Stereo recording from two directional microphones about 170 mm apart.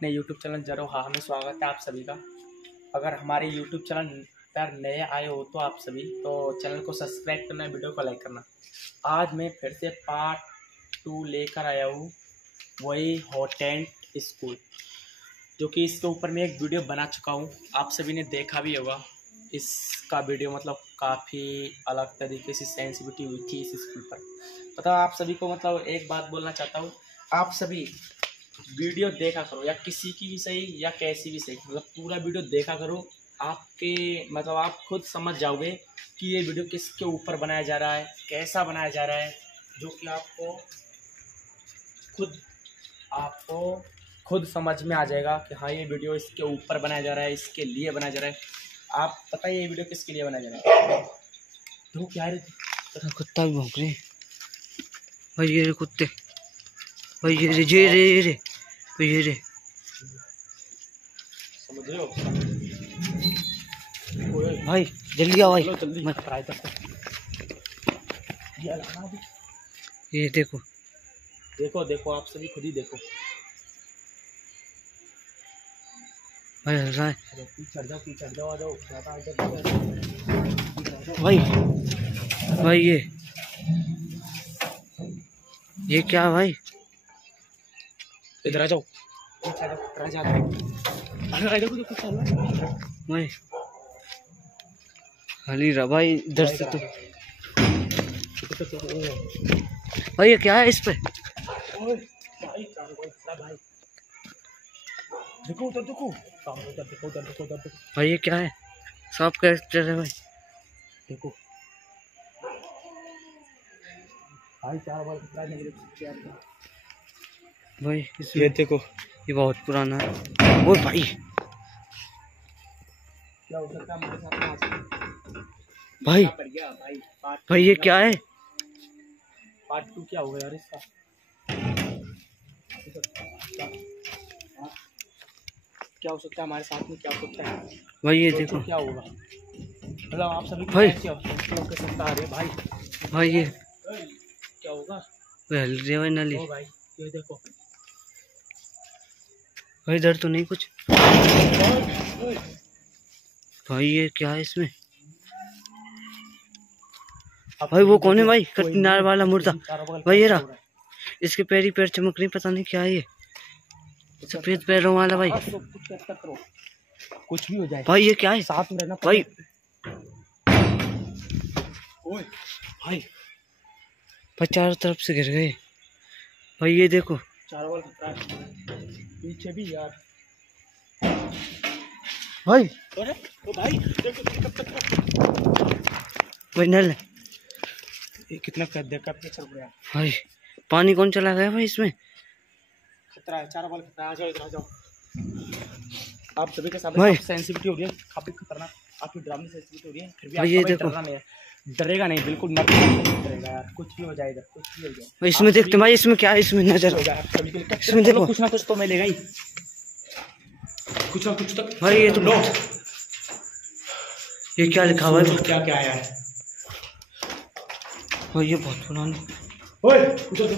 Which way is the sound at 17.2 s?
55° left (ahead or behind).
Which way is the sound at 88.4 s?
80° left.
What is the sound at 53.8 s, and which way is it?
Speech, 35° left (ahead or behind).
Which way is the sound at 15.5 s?
25° right (ahead or behind).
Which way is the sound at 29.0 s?
25° left (ahead or behind).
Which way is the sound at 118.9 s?
5° left (ahead or behind).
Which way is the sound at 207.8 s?
30° left (ahead or behind).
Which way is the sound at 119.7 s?
5° left (ahead or behind).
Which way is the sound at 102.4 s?
35° right (ahead or behind).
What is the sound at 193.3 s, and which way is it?
Speech, 20° left (ahead or behind).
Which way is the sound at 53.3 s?
55° left (ahead or behind).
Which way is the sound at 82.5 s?
5° left (ahead or behind).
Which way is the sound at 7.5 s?
30° left (ahead or behind).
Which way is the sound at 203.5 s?
5° left (ahead or behind).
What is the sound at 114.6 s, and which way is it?
Speech, 35° right (ahead or behind).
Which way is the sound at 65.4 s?
5° left (ahead or behind).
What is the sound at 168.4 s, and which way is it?
Speech, 15° right (ahead or behind).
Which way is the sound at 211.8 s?
Centre (ahead or behind).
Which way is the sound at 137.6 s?
10° left (ahead or behind).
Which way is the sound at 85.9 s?
15° left (ahead or behind).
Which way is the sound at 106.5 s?
10° right (ahead or behind).